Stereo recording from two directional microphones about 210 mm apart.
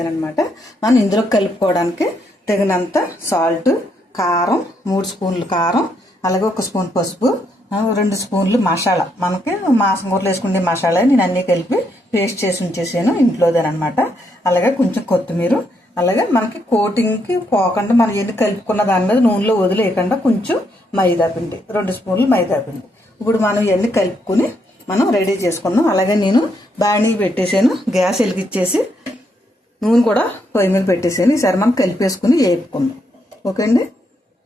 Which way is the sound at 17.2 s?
10° left (ahead or behind).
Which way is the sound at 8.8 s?
15° left (ahead or behind).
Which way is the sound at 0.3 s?
15° left (ahead or behind).